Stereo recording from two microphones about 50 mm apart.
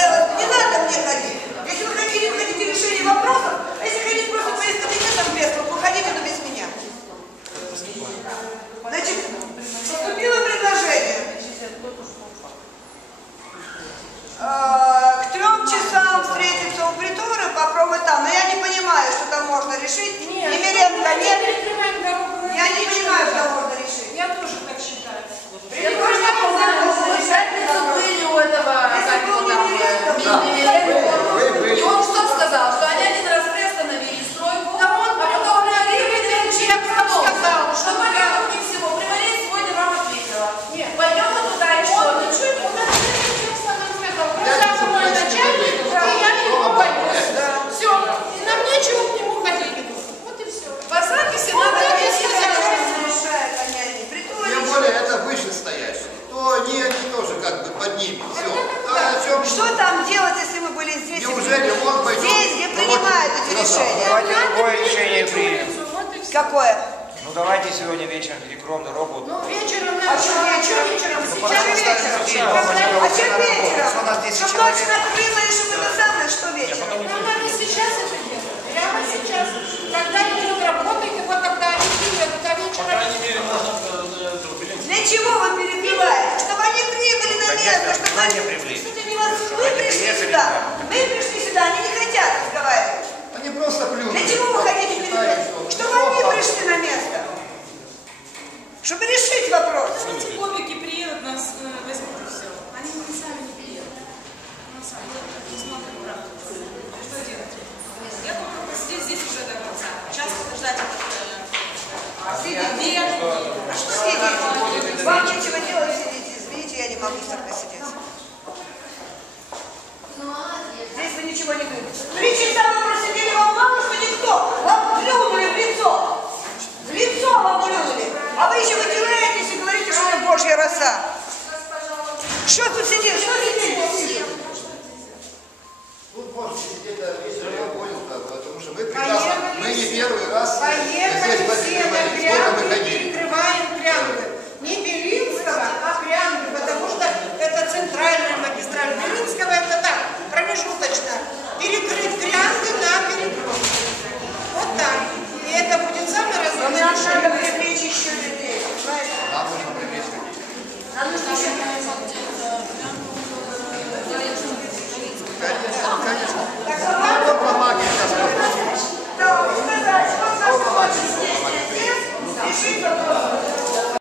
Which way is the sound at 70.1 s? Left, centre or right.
Centre.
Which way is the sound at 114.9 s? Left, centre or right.
Centre.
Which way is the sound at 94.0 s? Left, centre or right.
Centre.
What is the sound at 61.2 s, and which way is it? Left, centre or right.
Chatter, centre.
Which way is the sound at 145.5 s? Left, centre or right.
Centre.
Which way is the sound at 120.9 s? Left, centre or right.
Centre.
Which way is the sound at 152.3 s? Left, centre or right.
Centre.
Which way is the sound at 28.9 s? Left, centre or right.
Centre.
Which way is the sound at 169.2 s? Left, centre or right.
Left.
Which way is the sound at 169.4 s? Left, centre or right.
Centre.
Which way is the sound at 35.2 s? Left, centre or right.
Left.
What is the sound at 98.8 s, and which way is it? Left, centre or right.
A woman's voice, centre.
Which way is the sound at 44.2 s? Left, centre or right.
Centre.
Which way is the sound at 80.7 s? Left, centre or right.
Centre.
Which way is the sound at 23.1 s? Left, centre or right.
Centre.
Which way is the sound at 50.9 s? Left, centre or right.
Centre.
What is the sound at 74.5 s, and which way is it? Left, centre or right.
Speech, centre.